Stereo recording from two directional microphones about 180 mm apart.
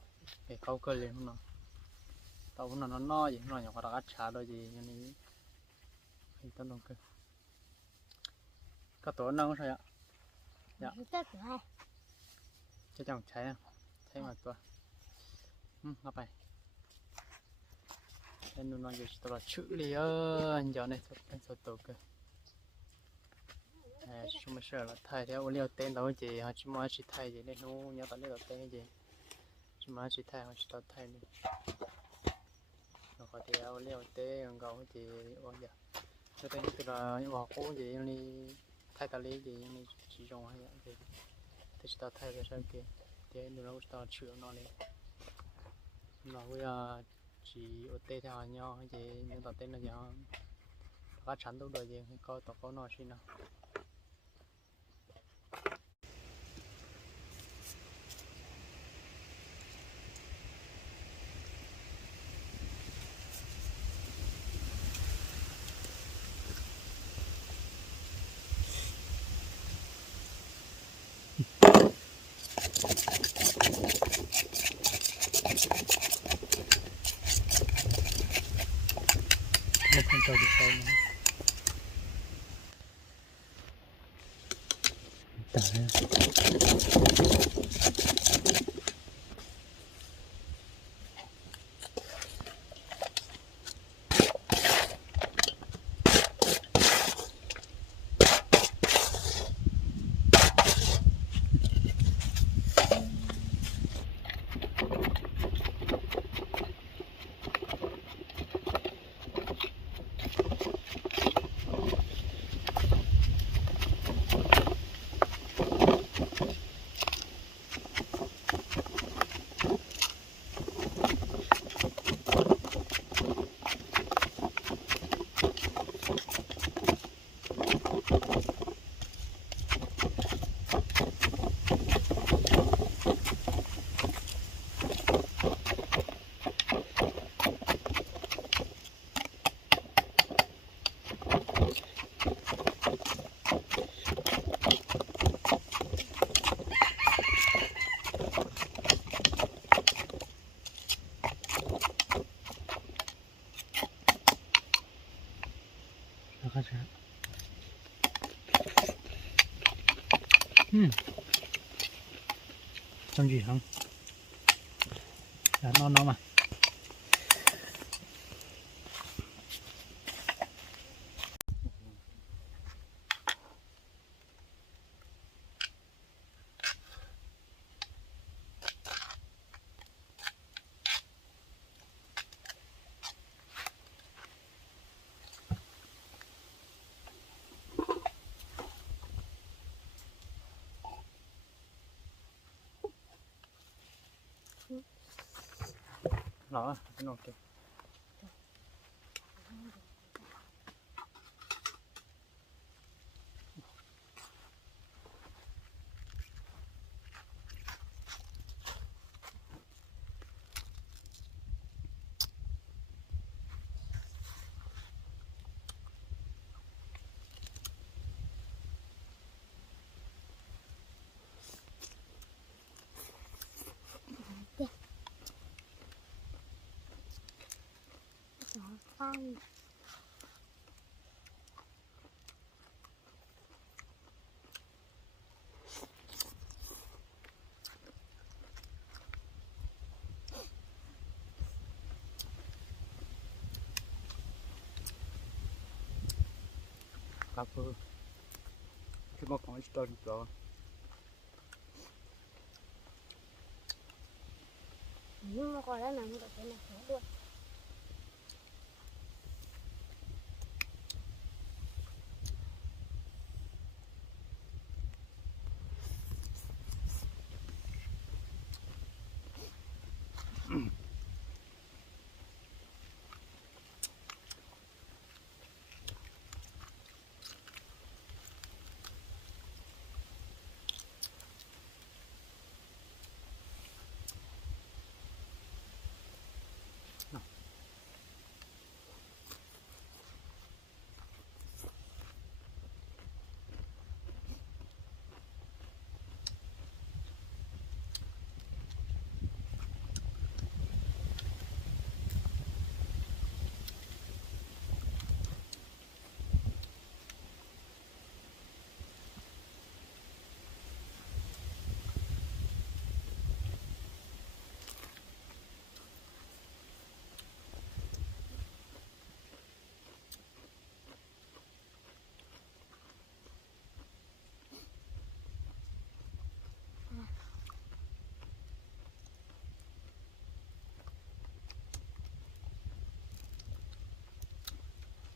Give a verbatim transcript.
để câu cơ liền không nào tàu nó nó no gì nó nhỏ quá xả đôi gì như này thì tao đồng cơ có tổ năng sao ạ dạ cho chồng cháy à cháy mà tôi ừ ngáp này nên nó nói gì tôi là chữ li ơi giờ này tôi đang sốt tổ cơ à chúng mình sợ là thay theo liều tên đâu gì họ chỉ muốn chỉ thay gì nên nó nhớ tới liều tên gì chỉ muốn chỉ thay họ chỉ tao thay đi nó có theo liều tên gạo gì bao giờ cho tới từ là vào cũ gì đi thay tali gì đi chỉ dùng hay vậy thì chỉ tao thay cái sao kia thì nó tao chữa nó đi nó bây giờ chỉ ở tây theo nhau hay gì nhưng tao tên là nhau các sản đâu đời gì có tao có nói gì nào cho được sao nữa tại Hmm, trong gì không? Đã non non mà. Ja, den åker. Fun. Couple. Cái bọc con store đó. Nhưng mà còn đã nằm được cái này luôn.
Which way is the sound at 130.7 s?
Centre (ahead or behind).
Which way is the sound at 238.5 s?
20° right (ahead or behind).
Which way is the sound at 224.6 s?
25° right (ahead or behind).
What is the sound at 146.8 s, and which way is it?
Chicken, 10° left (ahead or behind).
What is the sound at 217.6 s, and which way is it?
Typing, 15° right (ahead or behind).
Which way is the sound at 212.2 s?
20° right (ahead or behind).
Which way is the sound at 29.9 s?
Centre (ahead or behind).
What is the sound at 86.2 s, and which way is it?
Camera, 30° left (ahead or behind).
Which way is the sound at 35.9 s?
30° right (ahead or behind).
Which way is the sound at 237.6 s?
15° right (ahead or behind).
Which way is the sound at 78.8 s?
Centre (ahead or behind).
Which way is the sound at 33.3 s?
Centre (ahead or behind).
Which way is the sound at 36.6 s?
40° right (ahead or behind).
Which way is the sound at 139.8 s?
5° left (ahead or behind).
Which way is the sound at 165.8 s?
5° left (ahead or behind).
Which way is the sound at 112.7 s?
Centre (ahead or behind).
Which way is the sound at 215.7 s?
15° right (ahead or behind).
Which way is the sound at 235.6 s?
5° left (ahead or behind).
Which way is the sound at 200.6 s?
25° left (ahead or behind).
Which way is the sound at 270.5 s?
5° left (ahead or behind).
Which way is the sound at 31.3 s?
35° left (ahead or behind).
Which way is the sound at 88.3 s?
25° left (ahead or behind).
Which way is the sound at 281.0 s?
10° right (ahead or behind).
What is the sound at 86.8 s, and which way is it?
Wood, 30° left (ahead or behind).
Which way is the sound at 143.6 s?
Centre (ahead or behind).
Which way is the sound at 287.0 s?
20° right (ahead or behind).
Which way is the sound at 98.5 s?
10° left (ahead or behind).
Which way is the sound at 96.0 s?
10° left (ahead or behind).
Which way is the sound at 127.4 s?
Centre (ahead or behind).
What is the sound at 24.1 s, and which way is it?
Bird, centre (ahead or behind).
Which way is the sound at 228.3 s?
10° left (ahead or behind).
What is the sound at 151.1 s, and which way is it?
Pig, 10° left (ahead or behind).